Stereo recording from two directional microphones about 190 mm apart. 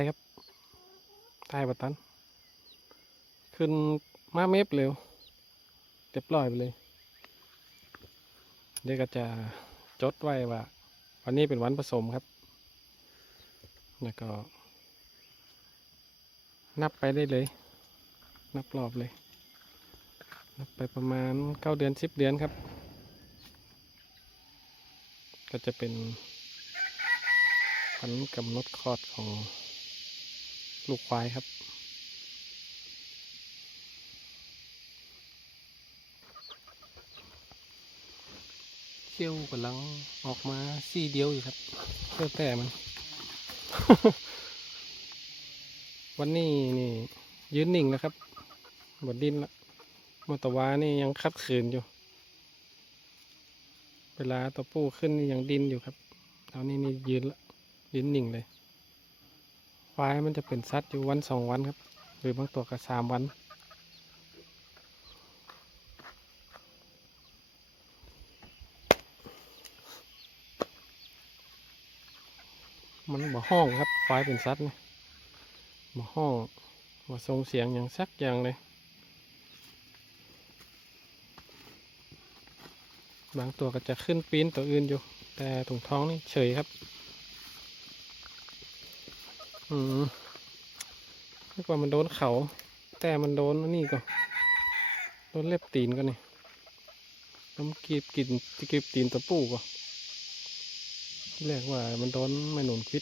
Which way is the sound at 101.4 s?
5° left (ahead or behind).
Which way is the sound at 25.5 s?
Centre (ahead or behind).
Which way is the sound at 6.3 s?
15° left (ahead or behind).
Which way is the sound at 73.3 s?
5° left (ahead or behind).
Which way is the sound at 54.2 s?
Centre (ahead or behind).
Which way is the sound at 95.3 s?
Centre (ahead or behind).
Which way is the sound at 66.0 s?
15° left (ahead or behind).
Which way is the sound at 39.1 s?
5° left (ahead or behind).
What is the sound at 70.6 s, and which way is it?
Chop, 15° left (ahead or behind).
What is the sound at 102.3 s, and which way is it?
Speech, 15° left (ahead or behind).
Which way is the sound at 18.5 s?
Centre (ahead or behind).